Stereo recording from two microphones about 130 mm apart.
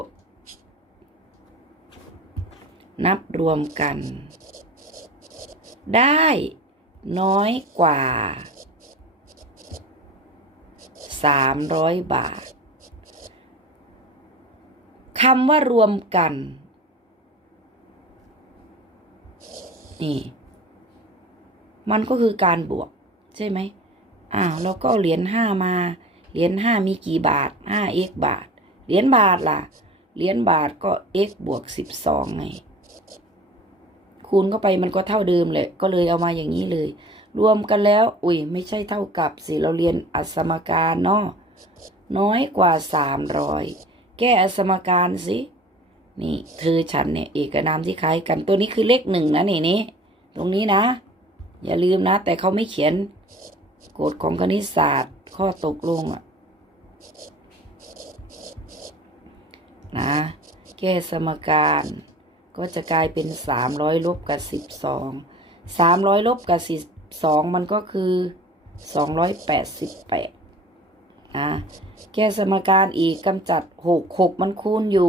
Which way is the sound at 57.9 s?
90° right.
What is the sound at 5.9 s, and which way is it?
A woman's voice, 50° right (ahead or behind).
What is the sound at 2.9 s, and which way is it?
A woman's voice, 50° right (ahead or behind).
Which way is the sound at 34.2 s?
40° right (ahead or behind).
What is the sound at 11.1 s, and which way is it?
A woman's voice, 45° right (ahead or behind).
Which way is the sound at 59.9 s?
50° right (ahead or behind).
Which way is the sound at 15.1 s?
45° right (ahead or behind).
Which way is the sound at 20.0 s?
45° right (ahead or behind).